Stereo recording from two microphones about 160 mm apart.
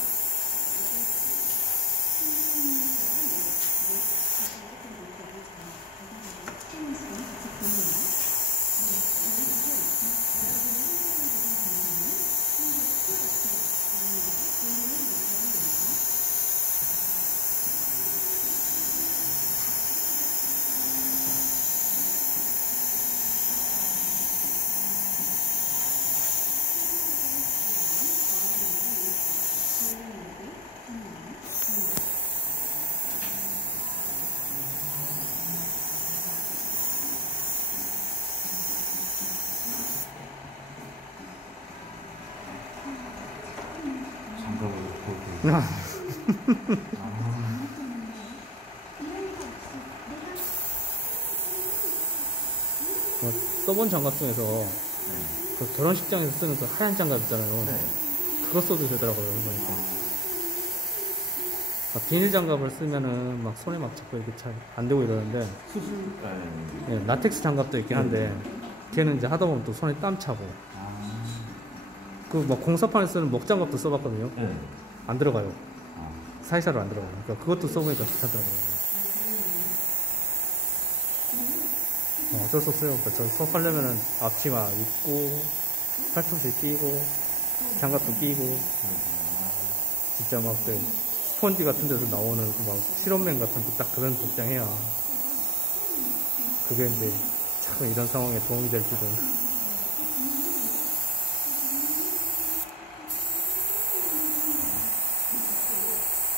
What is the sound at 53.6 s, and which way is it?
Speech, 30° right (ahead or behind).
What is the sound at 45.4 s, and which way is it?
Speech, 20° right (ahead or behind).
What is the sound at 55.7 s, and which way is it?
Speech, 30° right (ahead or behind).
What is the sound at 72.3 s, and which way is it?
Speech, 20° right (ahead or behind).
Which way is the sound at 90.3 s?
20° right (ahead or behind).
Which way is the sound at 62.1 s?
25° right (ahead or behind).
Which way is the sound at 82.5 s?
15° right (ahead or behind).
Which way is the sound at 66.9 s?
25° right (ahead or behind).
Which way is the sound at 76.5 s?
20° right (ahead or behind).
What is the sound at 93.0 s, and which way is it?
Speech, 20° right (ahead or behind).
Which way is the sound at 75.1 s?
25° right (ahead or behind).